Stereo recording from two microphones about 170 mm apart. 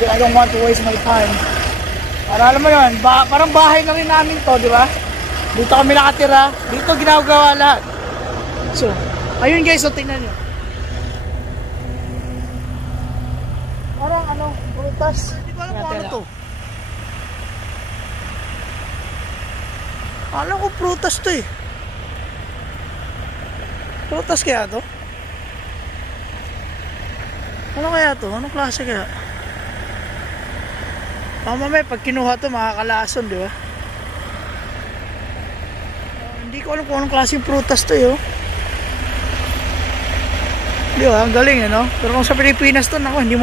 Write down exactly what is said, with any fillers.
I don't want to waste my time. Para alam mo yun, ba parang bahay na rin namin to, di ba? Dito kami nakatira, dito ginagawa lahat. So, ayun guys, so tingnan nyo. Parang ano, prutas. Hindi ko alam kung ano to. Alam ko prutas to eh. Prutas kaya to? Ano kaya to? Anong klase kaya? Oh, mamaya pag kinuha to makakalason, di ba? Uh, hindi ko alam kung anong klaseng prutas to eh, oh. Di ba? Ang galing eh, no? Pero kung sa Pilipinas to, ako, hindi mo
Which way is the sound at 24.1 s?
10° left (ahead or behind).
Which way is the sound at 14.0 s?
40° right (ahead or behind).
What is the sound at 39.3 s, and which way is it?
Vehicle, 65° left (ahead or behind).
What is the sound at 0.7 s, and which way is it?
Speech, 45° left (ahead or behind).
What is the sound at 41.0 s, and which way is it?
Speech, 5° left (ahead or behind).